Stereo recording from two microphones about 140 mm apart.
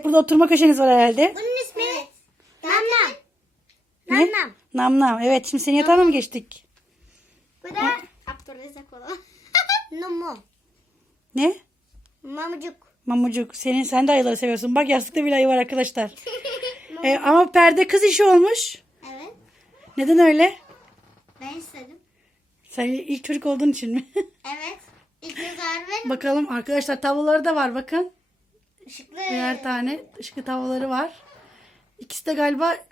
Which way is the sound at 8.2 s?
25° left (ahead or behind).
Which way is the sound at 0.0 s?
10° right (ahead or behind).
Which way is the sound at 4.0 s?
10° right (ahead or behind).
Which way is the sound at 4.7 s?
5° right (ahead or behind).